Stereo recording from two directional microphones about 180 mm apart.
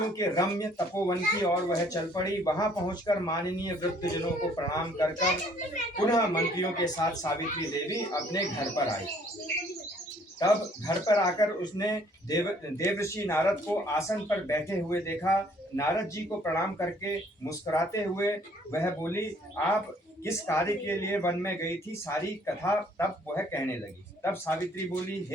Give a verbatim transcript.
के रम्य तपोवन की ओर वह चल पड़ी। वहां पहुंचकर माननीय वृद्धजनों को प्रणाम कर कर पुनः मंत्रियों के साथ सावित्री देवी अपने घर पर आई। तब घर पर आकर उसने देव देवर्षि नारद को आसन पर बैठे हुए देखा। नारद जी को प्रणाम करके मुस्कुराते हुए वह बोली, आप किस कार्य के लिए वन में गई थी, सारी कथा तब वह कहने लगी। तब सावित्री बोली,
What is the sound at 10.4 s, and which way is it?
Speech, 20° left (ahead or behind).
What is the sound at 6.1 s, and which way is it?
Speech, 20° left (ahead or behind).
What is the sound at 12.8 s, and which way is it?
Speech, 15° left (ahead or behind).